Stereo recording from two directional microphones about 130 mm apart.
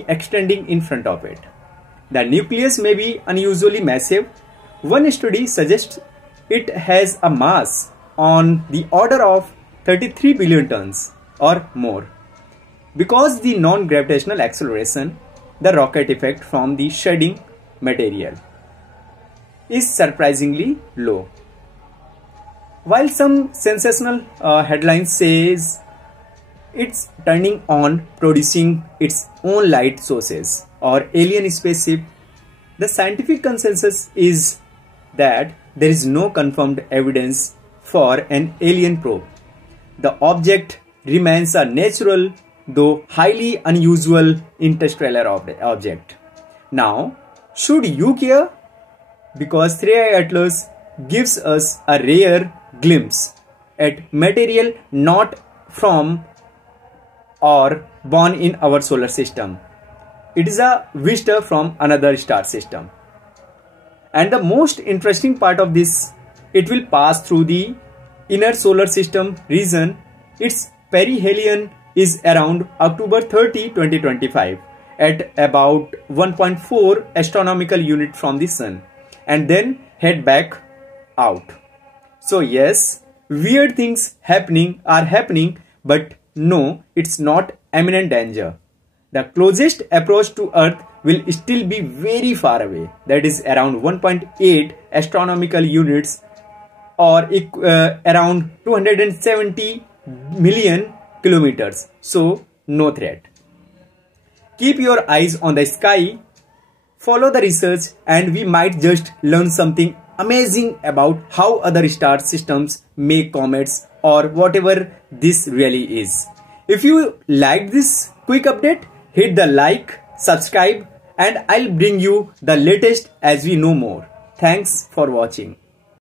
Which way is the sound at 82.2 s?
20° right (ahead or behind).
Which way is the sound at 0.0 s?
20° right (ahead or behind).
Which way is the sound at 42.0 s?
20° right (ahead or behind).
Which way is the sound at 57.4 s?
20° right (ahead or behind).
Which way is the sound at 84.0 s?
15° right (ahead or behind).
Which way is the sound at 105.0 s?
20° right (ahead or behind).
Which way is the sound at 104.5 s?
20° right (ahead or behind).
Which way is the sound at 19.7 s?
20° right (ahead or behind).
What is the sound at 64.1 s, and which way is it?
Speech, 25° right (ahead or behind).